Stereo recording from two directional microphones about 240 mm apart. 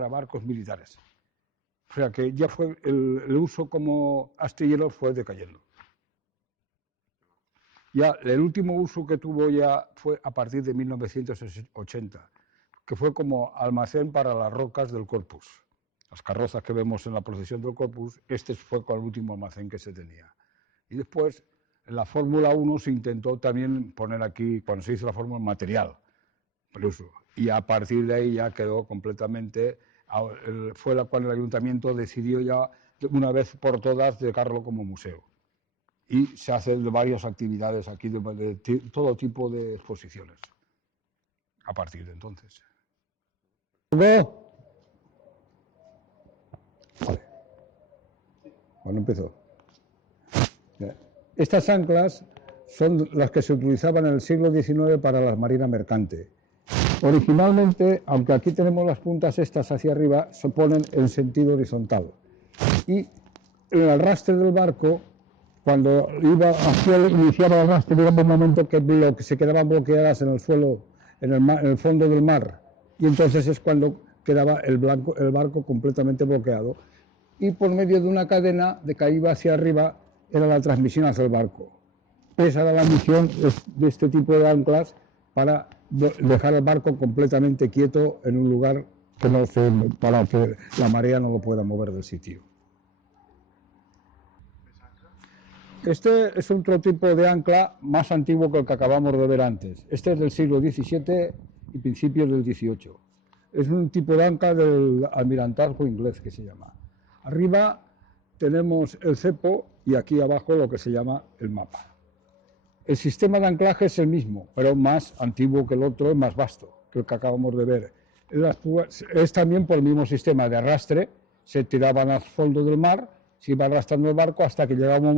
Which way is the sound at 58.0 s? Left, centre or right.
Right.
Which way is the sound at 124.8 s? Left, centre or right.
Right.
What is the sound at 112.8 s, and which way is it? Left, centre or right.
A man's voice, right.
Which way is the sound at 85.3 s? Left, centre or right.
Right.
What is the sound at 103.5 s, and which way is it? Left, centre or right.
A man's voice, right.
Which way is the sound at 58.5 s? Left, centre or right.
Right.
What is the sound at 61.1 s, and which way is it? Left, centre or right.
A man's voice, right.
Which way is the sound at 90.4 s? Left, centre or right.
Right.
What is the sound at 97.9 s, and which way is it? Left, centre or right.
Speech, right.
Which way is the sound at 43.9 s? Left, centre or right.
Right.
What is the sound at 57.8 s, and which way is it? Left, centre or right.
Speech, right.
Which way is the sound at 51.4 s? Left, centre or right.
Right.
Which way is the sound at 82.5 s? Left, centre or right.
Right.